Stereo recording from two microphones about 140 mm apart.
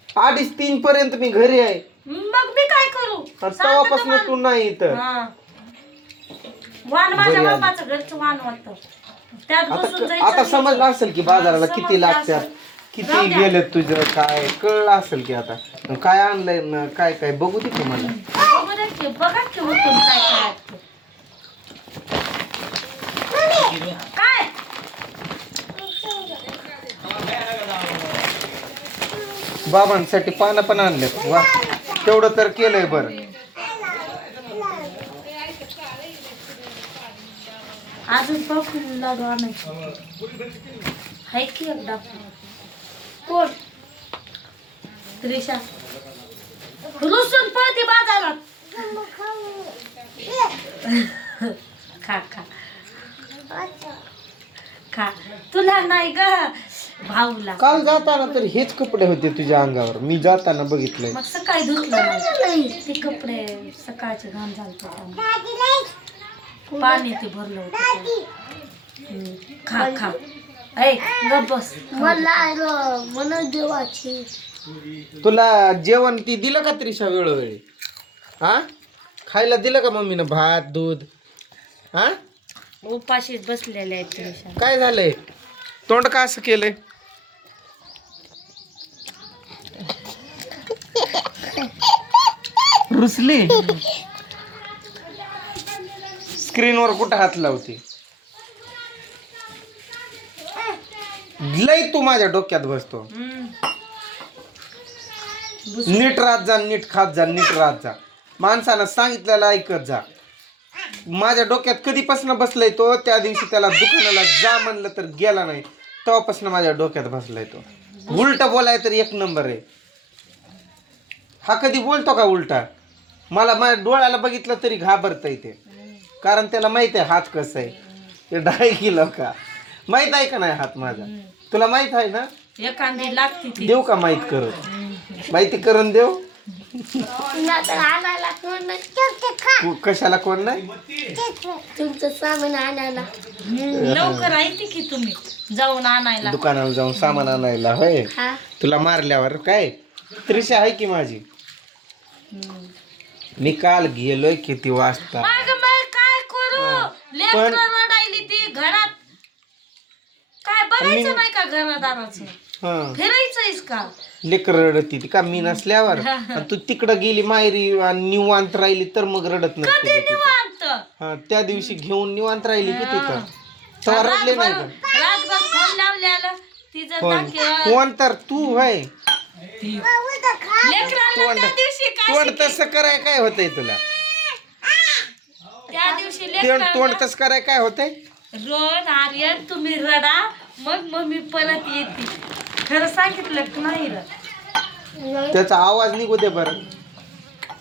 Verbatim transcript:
अडीच तीन पर्यंत मी घरी आहे. मग मी काय करू? तेव्हापासून तू नाही इथं. वाण माझ्या बापाचं घरचं वाण होतं. आता समजलं असेल की बाजाराला किती लागतात, किती गेले तुझं, काय कळलं असेल की आता काय आणलंय काय काय बघू दे की मला. बघा की उठून काय काय बाबांसाठी पानं पण आणले. वा तेवढं तर केलंय बर. अजून पण लाडू आणायचे हाय की एकदा कोण त्रिशा रुसून पळते बाजारात. खा खा खा. तुला नाही ग भाऊला. काल जाताना तर हेच कपडे होते तुझ्या अंगावर, मी जाताना बघितले. मग सकाळी धुतलं नाही ते कपडे, सकाळचे घाण झालं पाणी ते भरलं होतं. खा खा ऐ गप बस. मला मन देवाची. तुला जेवण ती दिलं का त्रिशा वेळोवेळी? हा खायला दिलं का मम्मीनं भात दूध? हा उपाशीच बसलेले आहेत त्रिशा. काय झालंय तोंड का असं केलंय? रुसली. स्क्रीनवर कुठं हात लावते? लय तू माझ्या डोक्यात बसतो. नीट राहत जा, नीट खात जा, नीट राहत जा. माणसानं सांगितलेलं ऐकत जा. माझ्या डोक्यात कधीपासून बसलाय तो, त्या दिवशी त्याला दुकानाला जा म्हणलं तर गेला नाही, तेव्हापासून माझ्या डोक्यात बसलाय तो. उलट बोलाय तर एक नंबर आहे. हा कधी बोलतो का उलटा? मला माझ्या डोळ्याला बघितलं तरी घाबरता येते, कारण त्याला माहित आहे हात कसं आहे. ते ढाई किलो का माहित आहे का नाही हात माझा? तुला माहित आहे ना? एखादी लागते देऊ का माहित करून? माहिती करून देऊ? कशाला कोण नाही? तुमचं सामान आणायला लवकर आहे की तुम्ही जाऊन आणायला, दुकानाला जाऊन सामान आणायला. होय तुला मारल्यावर काय त्रिशा आहे की माझी. मी काल गेलोय किती वाजता. काय करू लेकरं रडायली ती घरात. काय बघायचं नाही का घरादाराचं? फिरायचंयस का? लेकर रडती का मी नसल्यावर? तू तिकडं गेली माहेरी आणि निवांत राहिली तर मग रडत नसते. निवांत त्या दिवशी घेऊन निवांत राहिली की तिथं तेव्हा रडले नाही का? रातभर फोन लावल्याला तिचं फोन तर तू होय. तोंड तसं कराय काय होतंय तुला? त्या दिवशी तोंड तसं कराय काय होतंय? रोज आर्यन तुम्ही रडा मग मम्मी परत येते. खरं सांगितलं नाही. त्याचा आवाज निघू दे बरं.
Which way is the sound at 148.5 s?
55° right (ahead or behind).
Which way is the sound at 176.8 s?
30° left (ahead or behind).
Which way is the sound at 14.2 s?
10° right (ahead or behind).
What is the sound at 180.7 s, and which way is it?
A woman's voice, 50° left (ahead or behind).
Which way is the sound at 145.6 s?
40° left (ahead or behind).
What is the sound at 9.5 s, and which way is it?
Speech, 15° left (ahead or behind).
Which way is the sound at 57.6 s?
30° right (ahead or behind).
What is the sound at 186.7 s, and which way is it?
Speech, 25° right (ahead or behind).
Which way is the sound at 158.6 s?
25° left (ahead or behind).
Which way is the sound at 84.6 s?
35° right (ahead or behind).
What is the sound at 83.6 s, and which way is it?
Speech, 90° left.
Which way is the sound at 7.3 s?
25° right (ahead or behind).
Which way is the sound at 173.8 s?
30° right (ahead or behind).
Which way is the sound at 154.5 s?
25° right (ahead or behind).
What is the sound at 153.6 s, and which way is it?
Speech, 50° right (ahead or behind).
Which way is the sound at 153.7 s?
50° right (ahead or behind).